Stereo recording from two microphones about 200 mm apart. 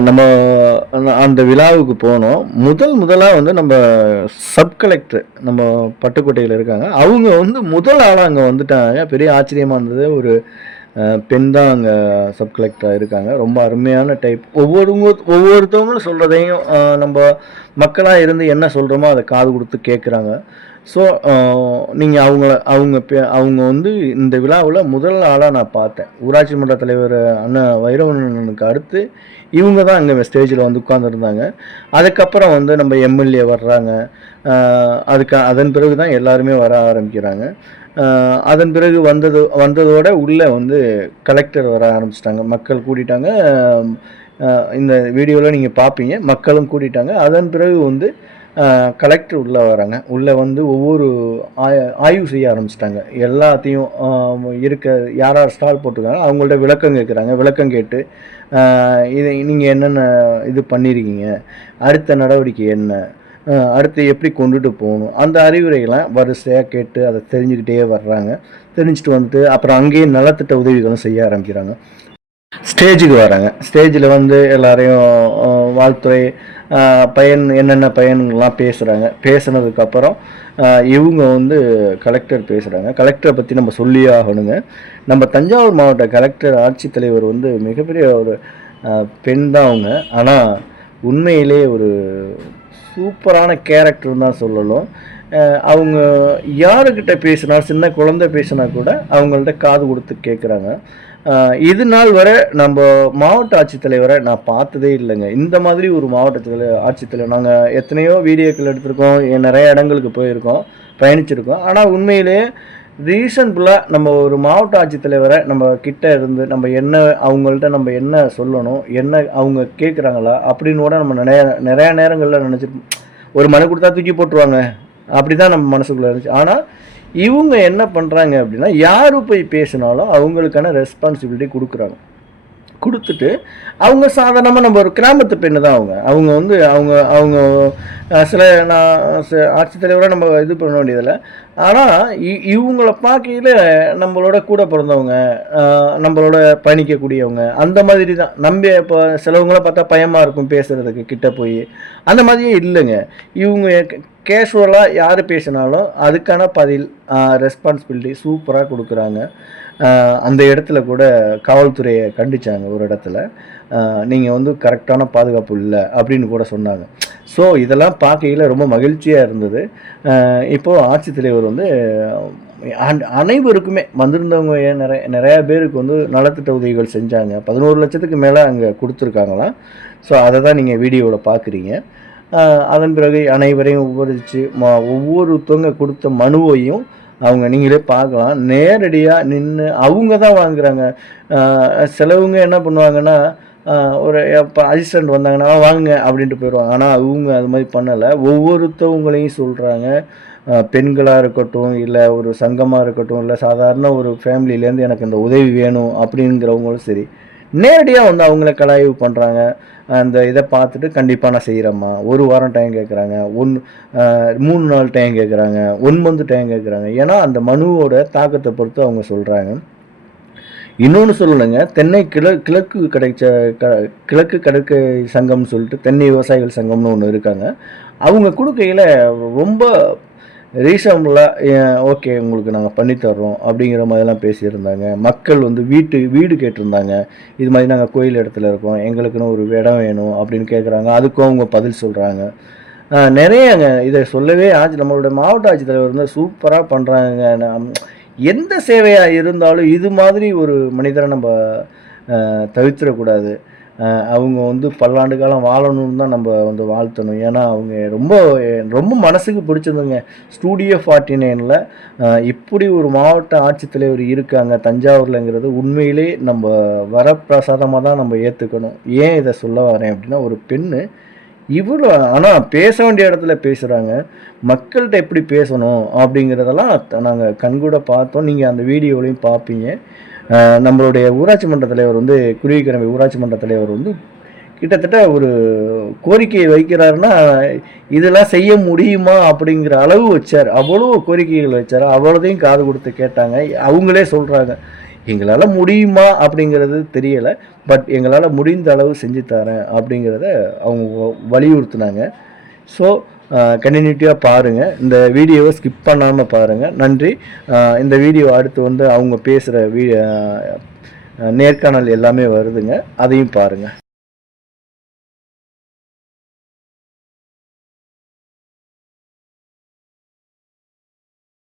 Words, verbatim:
நம்ம அந்த விழாவுக்கு போனோம். முதல் முதலாக வந்து நம்ம சப் கலெக்டர் நம்ம பட்டுக்கோட்டையில் இருக்காங்க, அவங்க வந்து முதல் ஆளாக அங்கே வந்துட்டாங்க. பெரிய ஆச்சரியமாக இருந்தது. ஒரு பெண் தான் அங்கே சப் கலெக்டராக இருக்காங்க. ரொம்ப அருமையான டைப். ஒவ்வொருவங்க ஒவ்வொருத்தவங்களும் சொல்கிறதையும் நம்ம மக்களாக இருந்து என்ன சொல்கிறோமோ அதை காது கொடுத்து கேட்குறாங்க. ஸோ நீங்கள் அவங்கள அவங்க அவங்க வந்து இந்த விழாவில் முதல் ஆளாக நான் பார்த்தேன். ஊராட்சி மன்ற தலைவர் அண்ணன் வைரவண்ணனுக்கு அடுத்து இவங்க தான் அங்கே ஸ்டேஜில் வந்து உட்காந்துருந்தாங்க. அதுக்கப்புறம் வந்து நம்ம எம்எல்ஏ வர்றாங்க. அதுக்கு அதன் பிறகு தான் எல்லாருமே வர ஆரம்பிக்கிறாங்க. அதன் பிறகு வந்தது வந்ததோட உள்ளே வந்து கலெக்டர் வர ஆரம்பிச்சிட்டாங்க. மக்கள் கூட்டிட்டாங்க. இந்த வீடியோவில் நீங்கள் பார்ப்பீங்க, மக்களும் கூட்டிட்டாங்க. அதன் பிறகு வந்து கலெக்டர் உள்ளே வராங்க. உள்ளே வந்து ஒவ்வொரு ஆய் ஆய்வு செய்ய ஆரம்பிச்சிட்டாங்க. எல்லாத்தையும் இருக்க யார் யார் ஸ்டால் போட்டிருக்காங்க அவங்கள்ட்ட விளக்கம் கேட்குறாங்க. விளக்கம் கேட்டு இதை நீங்கள் என்னென்ன இது பண்ணியிருக்கீங்க, அடுத்த நடவடிக்கை என்ன, அடுத்து எப்படி கொண்டுட்டு போகணும், அந்த அறிவுரைகள்லாம் வரிசையாக கேட்டு அதை தெரிஞ்சுக்கிட்டே வர்றாங்க. தெரிஞ்சுட்டு வந்துட்டு அப்புறம் அங்கேயே நலத்திட்ட உதவிகளும் செய்ய ஆரம்பிக்கிறாங்க. ஸ்டேஜுக்கு வராங்க. ஸ்டேஜில் வந்து எல்லாரையும் வாழ்த்துறை பயன் என்னென்ன பயன்கள்லாம் பேசுகிறாங்க. பேசுனதுக்கப்புறம் இவங்க வந்து கலெக்டர் பேசுகிறாங்க. கலெக்டரை பற்றி நம்ம சொல்லி ஆகணுங்க. நம்ம தஞ்சாவூர் மாவட்ட கலெக்டர் ஆட்சித்தலைவர் வந்து மிகப்பெரிய ஒரு பெண் தான் அவங்க. ஆனால் உண்மையிலே ஒரு சூப்பரான கேரக்டர் தான் சொல்லணும். அவங்க யாருக்கிட்ட பேசினா, சின்ன குழந்தை பேசினா கூட அவங்கள்ட்ட காது கொடுத்து கேட்குறாங்க. இது நாள் வரை நம்ம மாவட்ட ஆட்சித்தலைவரை நான் பார்த்ததே இல்லைங்க. இந்த மாதிரி ஒரு மாவட்ட ஆட்சித்தலைவர் நாங்கள் எத்தனையோ வீடியோக்கள் எடுத்திருக்கோம், நிறைய இடங்களுக்கு போயிருக்கோம், பயணிச்சிருக்கோம். ஆனால் உண்மையிலேயே ரீசன்ஃபுல்லாக நம்ம ஒரு மாவட்ட ஆட்சித்தலைவரை நம்ம கிட்ட இருந்து நம்ம என்ன அவங்கள்ட்ட நம்ம என்ன சொல்லணும், என்ன அவங்க கேட்குறாங்களா அப்படின்னு கூட நம்ம நிறைய நிறைய நேரங்களில் நினச்சிருப்போம். ஒரு மனு கொடுத்தா தூக்கி போட்டுருவாங்க, அப்படி தான் நம்ம மனசுக்குள்ளே இருந்துச்சு. ஆனால் இவங்க என்ன பண்ணுறாங்க அப்படின்னா, யார் போய் பேசினாலும் அவங்களுக்கான ரெஸ்பான்சிபிலிட்டி கொடுக்குறாங்க. கொடுத்துட்டு அவங்க சாதாரணமாக நம்ம ஒரு கிராமத்து பெண்ணு தான் அவங்க அவங்க வந்து அவங்க அவங்க சில நான் ஆட்சித்தலைவராக நம்ம இது பண்ண வேண்டியதில்லை. ஆனால் இவங்களை பார்க்கையில் நம்மளோட கூட பிறந்தவங்க, நம்மளோட பயணிக்கக்கூடியவங்க, அந்த மாதிரி தான். நம்ம இப்போ சிலவங்களை பார்த்தா பயமாக இருக்கும் பேசுகிறதுக்கு கிட்ட போய். அந்த மாதிரியே இல்லைங்க. இவங்க கேஷுவலாக யார் பேசினாலும் அதுக்கான பதில் ரெஸ்பான்சிபிலிட்டி சூப்பராக கொடுக்குறாங்க. அந்த இடத்துல கூட காவல்துறையை கண்டிச்சாங்க. ஒரு இடத்துல நீங்கள் வந்து கரெக்டான பாதுகாப்பு இல்லை அப்படின்னு கூட சொன்னாங்க. ஸோ இதெல்லாம் பார்க்கையில் ரொம்ப மகிழ்ச்சியாக இருந்தது. இப்போது ஆட்சித்தலைவர் வந்து அனைவருக்குமே வந்திருந்தவங்க நிறைய நிறையா பேருக்கு வந்து நலத்திட்ட உதவிகள் செஞ்சாங்க. பதினோரு லட்சத்துக்கு மேலே அங்கே கொடுத்துருக்காங்களாம். ஸோ அதை தான் நீங்கள் வீடியோவில் பார்க்குறீங்க. அதன் பிறகு அனைவரையும் உபரிச்சு ஒவ்வொருத்தவங்க கொடுத்த மனுவையும் அவங்க நீங்களே பார்க்கலாம். நேரடியாக நின்று அவங்க தான் வாங்குறாங்க. சிலவங்க என்ன பண்ணுவாங்கன்னா, ஒரு இப்போ அசிஸ்டண்ட் வந்தாங்கன்னா வாங்க அப்படின்ட்டு போயிடுவாங்க. ஆனால் அவங்க அது மாதிரி பண்ணலை. ஒவ்வொருத்தவங்களையும் சொல்கிறாங்க. பெண்களாக இருக்கட்டும், இல்லை ஒரு சங்கமாக இருக்கட்டும், இல்லை சாதாரண ஒரு ஃபேமிலியிலேருந்து எனக்கு இந்த உதவி வேணும் அப்படிங்கிறவங்களும் சரி, நேரடியாக வந்து அவங்கள கலாய்வு பண்ணுறாங்க. அந்த இதை பார்த்துட்டு கண்டிப்பாக நான் செய்கிறேம்மா, ஒரு வாரம் டைம் கேட்குறாங்க, ஒன் மூணு நாள் டைம் கேட்குறாங்க, ஒன் மந்த் டைம் கேட்குறாங்க. ஏன்னா அந்த மனுவோட தாக்கத்தை பொறுத்து அவங்க சொல்கிறாங்க. இன்னொன்று சொல்லணுங்க, தென்னை கிழ கிழக்கு கிடைச்ச க கிழக்கு கடற்கரை சங்கம்னு சொல்லிட்டு தென்னை விவசாயிகள் சங்கம்னு ஒன்று இருக்காங்க. அவங்க கொடுக்கையில் ரொம்ப ரீசனபுளாக ஓகே உங்களுக்கு நாங்கள் பண்ணித்தர்றோம் அப்படிங்கிற மாதிரிலாம் பேசியிருந்தாங்க. மக்கள் வந்து வீட்டு வீடு கேட்டிருந்தாங்க. இது மாதிரி நாங்கள் கோயில் இடத்துல இருக்கோம், எங்களுக்குன்னு ஒரு இடம் வேணும் அப்படின்னு கேட்குறாங்க. அதுக்கும் அவங்க பதில் சொல்கிறாங்க. நிறையங்க இதை சொல்லவே ஆட்சி நம்மளோட மாவட்ட ஆட்சித்தலைவர் வந்து சூப்பராக பண்ணுறாங்க. எந்த சேவையாக இருந்தாலும் இது மாதிரி ஒரு மனிதரை நம்ம தவிர்த்திடக்கூடாது. அவங்க வந்து பல்லாண்டு காலம் வாழணும்னு தான் நம்ம வந்து வாழ்த்தணும். ஏன்னா அவங்க ரொம்ப ரொம்ப மனசுக்கு பிடிச்சதுங்க. ஸ்டூடியோ ஃபார்ட்டி நைனில் இப்படி ஒரு மாவட்ட ஆட்சித்தலைவர் இருக்காங்க தஞ்சாவூர்லங்கிறது உண்மையிலே நம்ம வரப்பிரசாதமாக தான் நம்ம ஏற்றுக்கணும். ஏன் இதை சொல்ல வரேன் அப்படின்னா, ஒரு பெண்ணு இவ்வளோ ஆனால் பேச வேண்டிய இடத்துல பேசுகிறாங்க. மக்கள்கிட்ட எப்படி பேசணும் அப்படிங்கிறதெல்லாம் நாங்கள் கண்கூட பார்த்தோம். நீங்கள் அந்த வீடியோலையும் பார்ப்பீங்க. நம்மளுடைய ஊராட்சி மன்ற தலைவர் வந்து குருவிக்கிழமை ஊராட்சி மன்ற தலைவர் வந்து கிட்டத்தட்ட ஒரு கோரிக்கையை வைக்கிறாருன்னா இதெல்லாம் செய்ய முடியுமா அப்படிங்கிற அளவு வச்சார். அவ்வளோ கோரிக்கைகள் வச்சார். அவ்வளோதையும் காது கொடுத்து கேட்டாங்க. அவங்களே சொல்கிறாங்க, எங்களால் முடியுமா அப்படிங்கிறது தெரியலை, பட் எங்களால் முடிந்த அளவு செஞ்சு தரேன் அப்படிங்கிறத அவங்க வலியுறுத்தினாங்க. ஸோ கண்டினியூட்டியாக பாருங்கள், இந்த வீடியோவை ஸ்கிப் பண்ணாமல் பாருங்கள். நன்றி. இந்த வீடியோ அடுத்து வந்து அவங்க பேசுகிற வீ நேர்காணல் எல்லாமே வருதுங்க, அதையும் பாருங்கள்.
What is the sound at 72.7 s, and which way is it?
A man's voice, 70° right (ahead or behind).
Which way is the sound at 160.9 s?
55° right (ahead or behind).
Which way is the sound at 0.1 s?
60° right (ahead or behind).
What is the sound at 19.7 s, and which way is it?
Speech, 70° right (ahead or behind).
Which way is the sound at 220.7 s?
55° right (ahead or behind).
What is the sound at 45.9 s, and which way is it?
A man's voice, 50° right (ahead or behind).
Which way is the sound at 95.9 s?
45° right (ahead or behind).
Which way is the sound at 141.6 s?
45° right (ahead or behind).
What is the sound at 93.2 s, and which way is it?
A man's voice, 50° right (ahead or behind).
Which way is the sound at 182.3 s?
35° right (ahead or behind).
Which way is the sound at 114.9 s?
50° right (ahead or behind).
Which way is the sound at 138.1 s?
50° right (ahead or behind).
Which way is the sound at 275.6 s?
50° right (ahead or behind).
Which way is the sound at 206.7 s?
50° right (ahead or behind).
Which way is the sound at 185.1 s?
40° right (ahead or behind).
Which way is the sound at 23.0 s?
70° right (ahead or behind).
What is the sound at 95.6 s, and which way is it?
Speech, 35° right (ahead or behind).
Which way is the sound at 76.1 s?
55° right (ahead or behind).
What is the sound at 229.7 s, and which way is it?
Speech, 50° right (ahead or behind).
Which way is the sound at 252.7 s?
50° right (ahead or behind).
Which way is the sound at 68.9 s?
55° right (ahead or behind).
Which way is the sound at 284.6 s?
50° right (ahead or behind).